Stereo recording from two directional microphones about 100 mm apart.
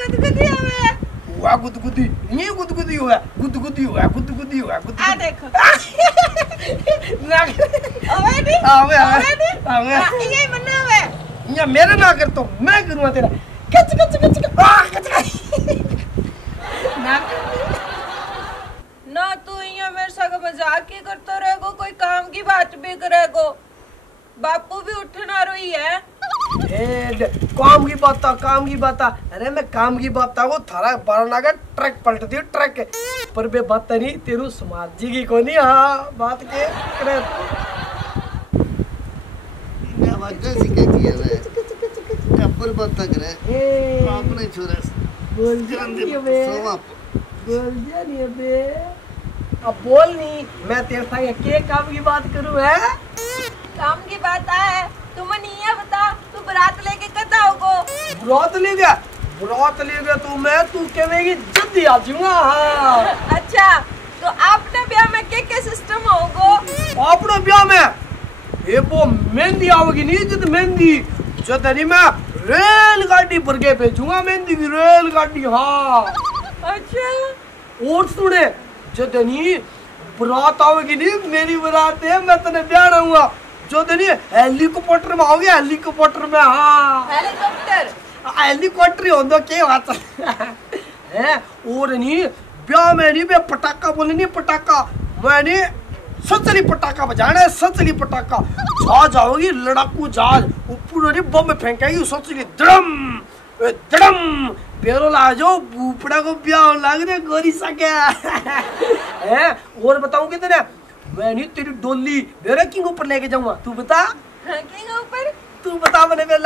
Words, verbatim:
गुदगुदी हवे हुआ गुदगुदी ये गुदगुदी हुआ गुदगुदी हुआ गुदगुदी हुआ गुदगुदी आ देखो अबे नी अबे अबे अबे ये मन्ना हवे ये मेरे ना कर तो मैं करूंगा तेरा कच कच कच आ कच ना ना तू ये मेरे साथ मजाक ही करता रहेगो कोई काम की बात भी करेगो बापू भी उठना रही है ए काम की बात काम की बात अरे मैं काम की बात वो थारा बारना का ट्रक पलट दी ट्रक पर बे बात नहीं तेरू समाज जी की कोनी हां बात के करे ना वजह सिखे दिया वे कपल बात करे ए आपने छोरस बोल जानी बे बोल जानी बे अब बोल नहीं मैं तेरे साथ के काम की बात करूं है काम की बात है तुम नहीं बता तू बरात लेके कदा होगो बरात ले गया बरात ले गया तू मैं तू कहेगी जल्दी आ जाऊंगा हां अच्छा तो आपने ब्याह में के के सिस्टम होगो आपने ब्याह में ये वो मेहंदी आओगी नहीं जद मेहंदी जद नहीं मैं रेलगाड़ी भर के भेजूंगा मेहंदी की रेलगाड़ी हां अच्छा और सुने जद नहीं बरात आओगी नहीं मेरी बरात है मैं तने ब्याह रहूंगा जो नहीं हेलीकॉप्टर में आओगे हेलीकॉप्टर में हाँ हेलीकॉप्टर हेलीकॉप्टर ही होता क्या बात है और नहीं ब्याह में नहीं बे पटाखा बोले नहीं पटाखा मैंने सचली पटाखा बजाना है सचली पटाखा जहाज आओगी लड़ाकू जहाज ऊपर नहीं बम फेंकेगी सचली धड़म धड़म पेरो ला जाओ बूपड़ा को ब्याह लाग रहे गोरी सके है और बताऊं कितने मैं नहीं तेरी डोली मेरे किंग ऊपर लेके जाऊंगा तू बता किंग ऊपर तू बता मैंने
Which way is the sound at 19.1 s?
Centre (ahead or behind).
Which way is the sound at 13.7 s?
Centre (ahead or behind).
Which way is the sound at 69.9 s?
5° right (ahead or behind).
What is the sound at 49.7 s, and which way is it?
A woman's voice, 5° right (ahead or behind).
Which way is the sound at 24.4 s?
5° left (ahead or behind).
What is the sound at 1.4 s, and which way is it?
A man's voice, 5° left (ahead or behind).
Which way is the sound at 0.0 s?
Centre (ahead or behind).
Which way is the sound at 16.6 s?
Centre (ahead or behind).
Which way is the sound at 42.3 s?
5° right (ahead or behind).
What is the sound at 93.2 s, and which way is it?
Speech, centre (ahead or behind).